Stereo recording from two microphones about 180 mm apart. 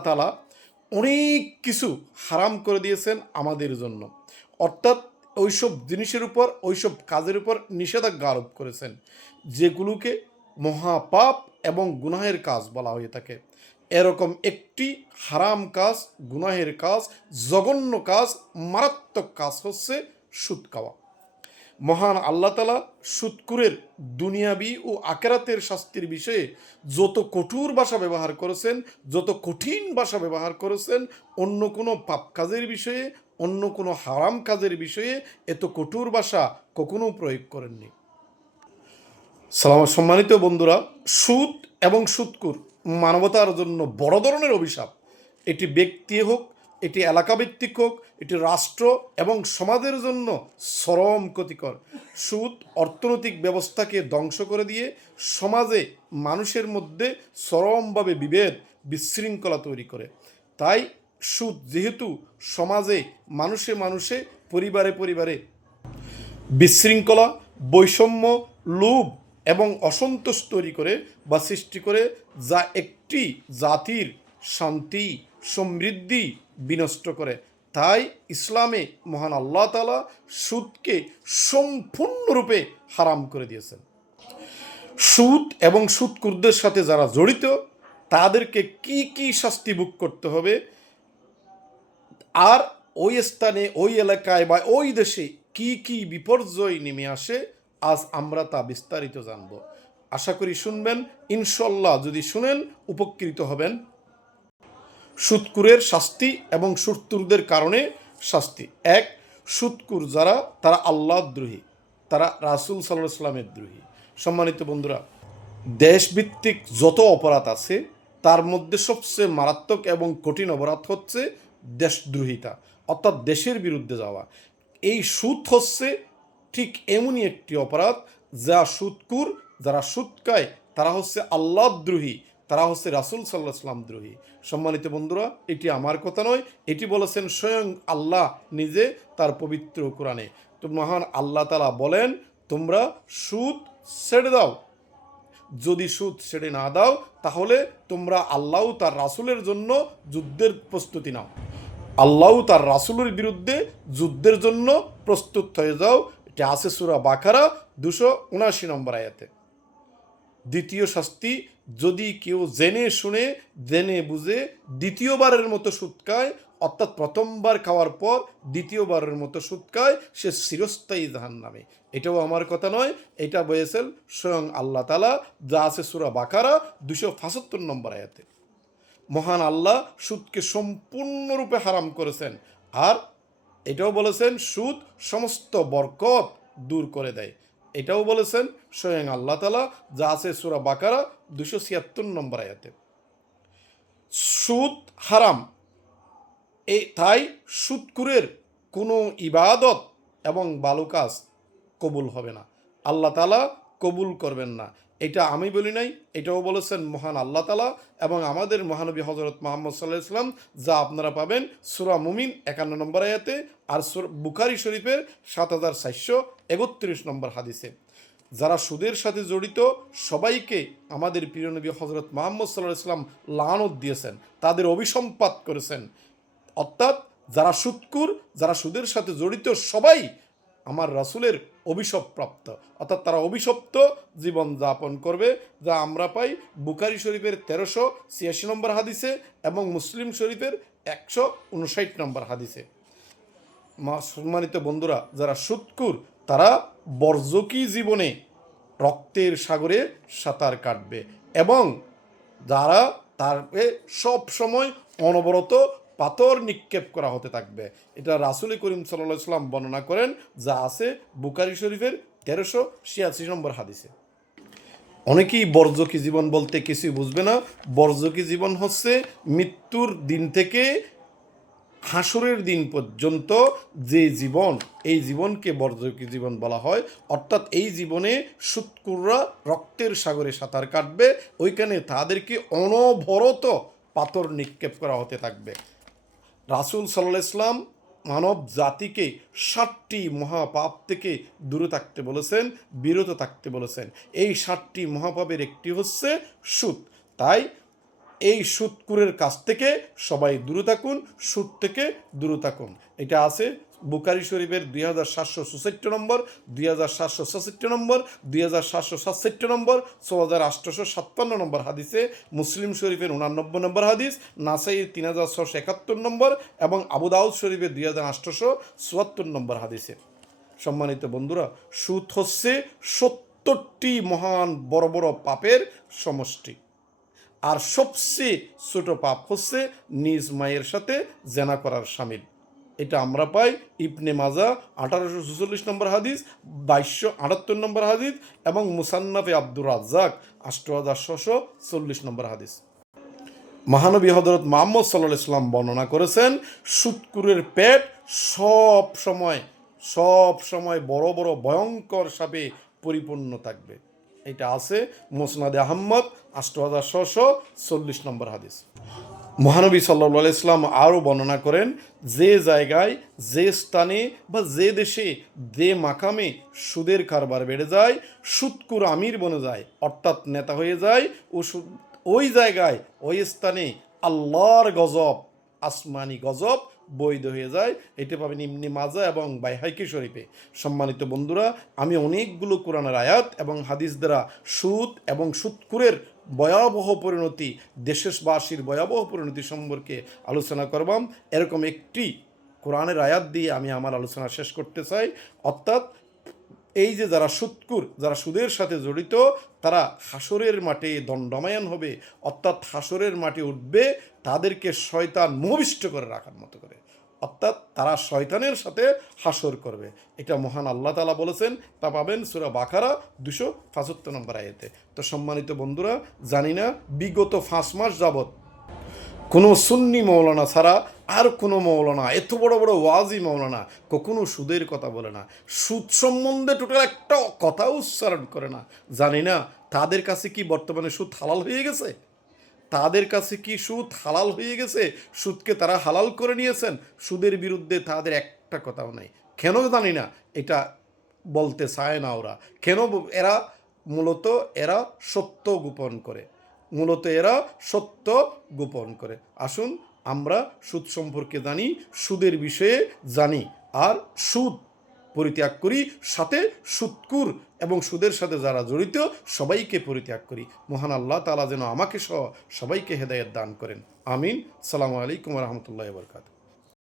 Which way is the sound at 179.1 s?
15° left (ahead or behind).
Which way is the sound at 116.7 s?
15° left (ahead or behind).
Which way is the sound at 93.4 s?
15° left (ahead or behind).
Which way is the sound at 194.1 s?
10° left (ahead or behind).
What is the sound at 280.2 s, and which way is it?
Speech, 15° left (ahead or behind).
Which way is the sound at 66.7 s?
15° left (ahead or behind).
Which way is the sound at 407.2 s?
10° left (ahead or behind).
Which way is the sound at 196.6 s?
10° left (ahead or behind).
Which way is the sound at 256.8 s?
15° left (ahead or behind).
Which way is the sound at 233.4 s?
10° left (ahead or behind).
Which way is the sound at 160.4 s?
15° left (ahead or behind).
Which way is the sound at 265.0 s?
15° left (ahead or behind).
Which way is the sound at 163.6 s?
15° left (ahead or behind).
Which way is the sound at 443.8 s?
15° left (ahead or behind).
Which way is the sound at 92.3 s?
15° left (ahead or behind).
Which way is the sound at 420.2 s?
15° left (ahead or behind).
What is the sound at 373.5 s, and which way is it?
A man's voice, 15° left (ahead or behind).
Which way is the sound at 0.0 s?
10° left (ahead or behind).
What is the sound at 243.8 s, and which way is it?
Speech, 15° left (ahead or behind).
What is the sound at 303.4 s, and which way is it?
Speech, 15° left (ahead or behind).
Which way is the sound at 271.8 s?
15° left (ahead or behind).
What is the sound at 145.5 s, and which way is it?
Speech, 15° left (ahead or behind).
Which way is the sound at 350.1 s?
15° left (ahead or behind).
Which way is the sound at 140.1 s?
15° left (ahead or behind).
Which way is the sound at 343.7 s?
15° left (ahead or behind).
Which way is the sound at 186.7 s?
10° left (ahead or behind).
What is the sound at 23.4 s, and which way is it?
A man's voice, 15° left (ahead or behind).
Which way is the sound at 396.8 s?
15° left (ahead or behind).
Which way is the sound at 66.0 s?
10° left (ahead or behind).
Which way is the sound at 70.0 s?
15° left (ahead or behind).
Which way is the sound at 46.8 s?
15° left (ahead or behind).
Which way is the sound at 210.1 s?
15° left (ahead or behind).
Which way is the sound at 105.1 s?
15° left (ahead or behind).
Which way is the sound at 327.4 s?
15° left (ahead or behind).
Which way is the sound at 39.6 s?
15° left (ahead or behind).